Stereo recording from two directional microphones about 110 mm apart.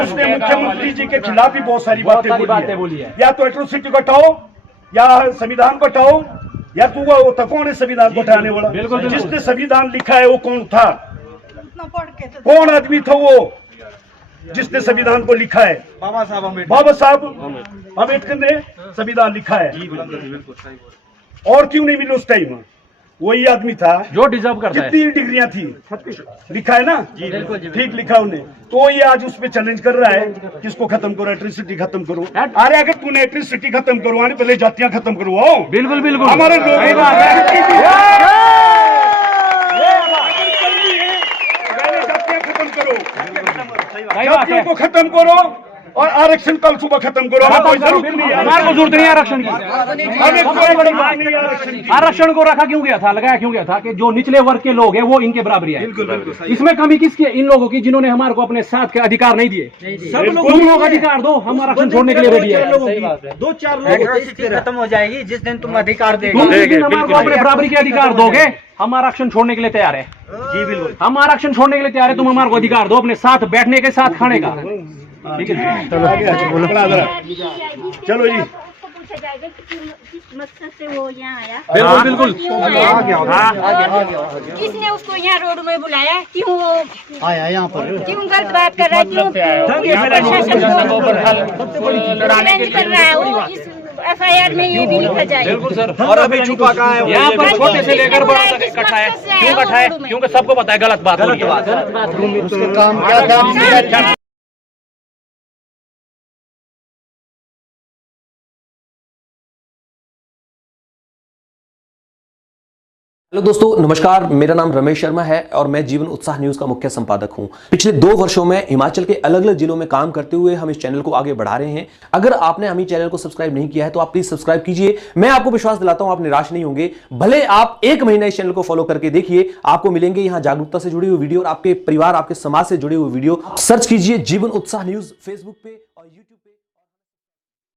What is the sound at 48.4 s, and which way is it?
A man's voice, 10° right (ahead or behind).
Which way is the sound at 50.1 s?
30° right (ahead or behind).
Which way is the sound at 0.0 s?
20° right (ahead or behind).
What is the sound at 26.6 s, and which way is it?
A man's voice, 20° right (ahead or behind).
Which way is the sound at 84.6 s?
20° right (ahead or behind).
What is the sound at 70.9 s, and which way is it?
A man's voice, 20° left (ahead or behind).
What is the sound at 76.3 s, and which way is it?
A man's voice, centre (ahead or behind).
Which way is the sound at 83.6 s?
45° right (ahead or behind).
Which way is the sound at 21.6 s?
25° right (ahead or behind).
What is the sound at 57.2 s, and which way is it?
A man's voice, 35° right (ahead or behind).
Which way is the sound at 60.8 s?
30° right (ahead or behind).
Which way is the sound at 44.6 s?
30° right (ahead or behind).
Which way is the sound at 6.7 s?
30° right (ahead or behind).